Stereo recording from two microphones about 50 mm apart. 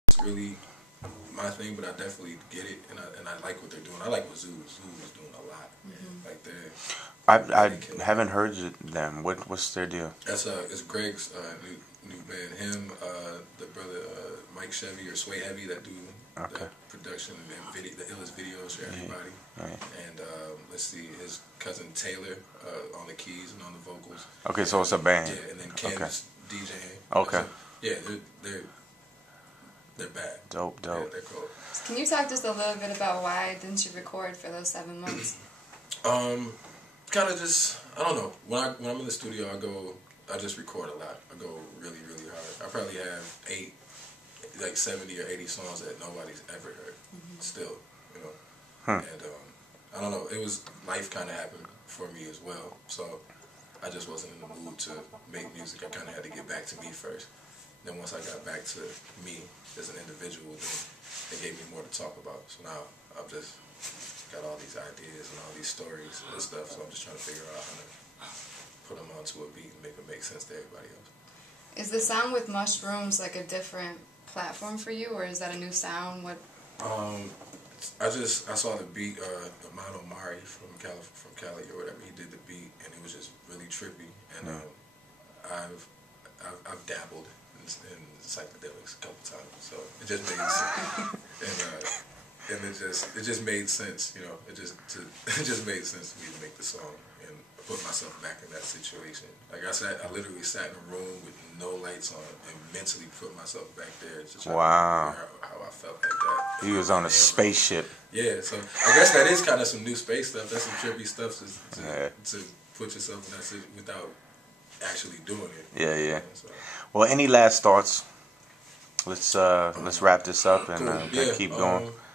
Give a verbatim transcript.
It's really my thing, but I definitely get it, and I and I like what they're doing. I like what Zoo Zoo is doing a lot. Mm-hmm. Like they're. I I they haven't heard them. What what's their deal? That's uh it's Greg's uh, new new band. Him, uh, the brother uh, Mike Chevy or Sway Heavy that do okay. the production and video, the illest videos for everybody. Yeah. Right. And um, let's see, his cousin Taylor uh, on the keys and on the vocals. Okay, so it's a band. Yeah, and then Ken's okay. DJing. Okay. So, yeah, they're they're they're bad. Dope, dope. Yeah, they're cool. Can you talk just a little bit about why didn't you record for those seven months? um. Kind of just, I don't know. When I when I'm in the studio, I go, I just record a lot. I go really, really hard. I probably have eight, like seventy or eighty songs that nobody's ever heard. Mm-hmm. Still, you know. Huh. And um, I don't know. It was life kind of happened for me as well. So I just wasn't in the mood to make music. I kind of had to get back to me first. Then once I got back to me as an individual, then it gave me more to talk about. So now I'm just. Got all these ideas and all these stories and stuff, so I'm just trying to figure out how to put them onto a beat and make it make sense to everybody else. Is the sound with Mushrooms like a different platform for you, or is that a new sound? What? Um, I just I saw the beat. Uh, Amano Mari from Cali, from Cali or whatever. He did the beat, and it was just really trippy. And um, I've, I've I've dabbled in, in psychedelics a couple times, so it just made sense. and, uh, And it just it just made sense, you know. It just to, it just made sense to me to make the song and put myself back in that situation. Like I said, I literally sat in a room with no lights on and mentally put myself back there to try wow. to figure out how I felt like that. He was on a spaceship. Yeah, so I guess that is kind of some new space stuff. That's some trippy stuff to to, yeah. to put yourself in that situation without actually doing it. Yeah, yeah. You know, so. Well, any last thoughts? Let's uh let's wrap this up and uh, yeah, keep going. Um,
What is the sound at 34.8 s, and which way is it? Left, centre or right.
Speech, left.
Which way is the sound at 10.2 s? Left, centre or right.
Centre.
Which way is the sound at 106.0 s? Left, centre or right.
Left.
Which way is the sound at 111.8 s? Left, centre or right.
Right.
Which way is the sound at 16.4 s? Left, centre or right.
Centre.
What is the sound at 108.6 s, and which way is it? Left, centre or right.
Speech, centre.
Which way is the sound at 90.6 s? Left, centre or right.
Centre.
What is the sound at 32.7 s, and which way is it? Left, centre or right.
Speech, left.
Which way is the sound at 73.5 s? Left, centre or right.
Centre.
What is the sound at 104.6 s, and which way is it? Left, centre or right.
Speech, centre.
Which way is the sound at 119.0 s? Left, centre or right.
Right.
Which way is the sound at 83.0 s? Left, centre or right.
Centre.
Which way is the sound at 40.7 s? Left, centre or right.
Centre.